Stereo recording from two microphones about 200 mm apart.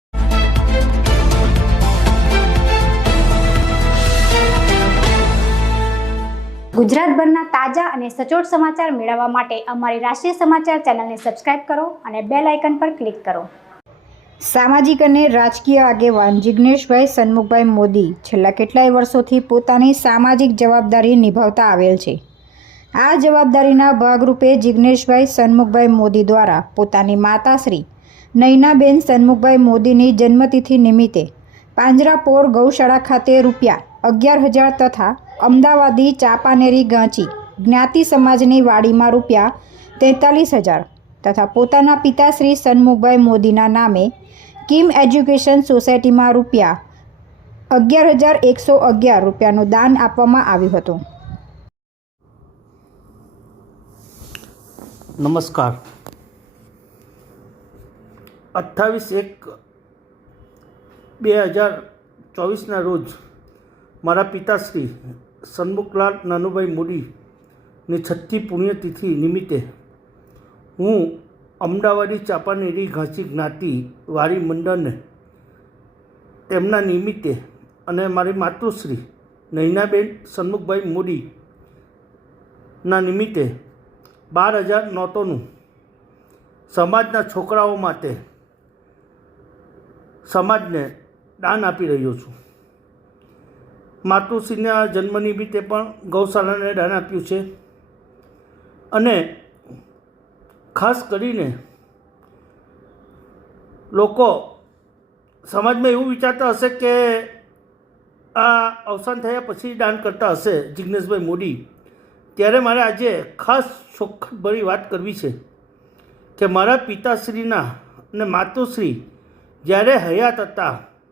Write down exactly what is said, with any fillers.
ગુજરાતભરના તાજા અને સચોટ સમાચાર મેળવવા માટે અમારી રાષ્ટ્રીય સમાચાર ચેનલને સબસ્ક્રાઇબ કરો અને બેલ આઇકન પર ક્લિક કરો. સામાજિક અને રાજકીય આગેવાન જિગ્નેશભાઈ સન્મુખભાઈ મોદી છેલ્લા કેટલાય વર્ષોથી પોતાની સામાજિક જવાબદારી નિભાવતા આવેલ છે. આ જવાબદારીના ભાગરૂપે જિગ્નેશભાઈ સન્મુખભાઈ મોદી દ્વારા પોતાની માતાશ્રી નયનાબેન સન્મુખભાઈ મોદીની જન્મતિથિ નિમિત્તે પાંજરાપોર ગૌશાળા ખાતે રૂપિયા અગિયાર હજાર તથા અમદાવાદી ચાપાનેરી ગાંચી જ્ઞાતિ સમાજની વાડીમાં રૂપિયા તેતાલીસ હજાર તથા પોતાના પિતાશ્રી સન્મુખભાઈ મોદીના નામે કિમ એજ્યુકેશન સોસાયટીમાં રૂપિયા અગિયાર હજાર એકસો અગિયાર રૂપિયાનું દાન આપવામાં આવ્યું હતું. નમસ્કાર. અઠ્ઠાવીસ એક બે હજાર ચોવીસના રોજ મારા પિતાશ્રી સન્મુખલાલ નાનુભાઈ મોદીની છઠ્ઠી પુણ્યતિથિ નિમિત્તે હું અમદાવાદી ચાપાનેરી ઘાંચી જ્ઞાતિ વાડી મંડળને તેમના નિમિત્તે અને મારી માતૃશ્રી નયનાબેન સન્મુખભાઈ મોદીના નિમિત્તે બાર હજાર નોટોનું સમાજના છોકરાઓ માટે સમાજને દાન આપી રહ્યો છું. માતૃશ્રીના જન્મ નિમિત્તે પણ ગૌશાળાને દાન આપ્યું છે અને ખાસ કરીને લોકો સમાજમાં એવું વિચારતા હશે કે આ અવસાન થયા પછી દાન કરતા હશે જિગ્નેશભાઈ મોદી, ત્યારે મારે આજે ખાસ ચોખવટભરી વાત કરવી છે કે મારા પિતાશ્રીના અને માતૃશ્રી જ્યારે હયાત હતા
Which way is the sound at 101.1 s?
10° left (ahead or behind).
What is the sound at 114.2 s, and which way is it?
Speech, 10° left (ahead or behind).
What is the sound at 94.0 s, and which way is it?
Speech, 10° left (ahead or behind).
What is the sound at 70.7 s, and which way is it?
Speech, 20° right (ahead or behind).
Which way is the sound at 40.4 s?
40° right (ahead or behind).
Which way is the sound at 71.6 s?
15° left (ahead or behind).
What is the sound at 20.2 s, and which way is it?
A woman's voice, 45° right (ahead or behind).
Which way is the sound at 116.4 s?
10° left (ahead or behind).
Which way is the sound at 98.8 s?
15° left (ahead or behind).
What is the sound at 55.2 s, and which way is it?
Speech, 20° left (ahead or behind).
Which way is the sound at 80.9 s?
15° left (ahead or behind).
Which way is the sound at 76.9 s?
10° left (ahead or behind).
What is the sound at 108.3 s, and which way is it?
Speech, 10° left (ahead or behind).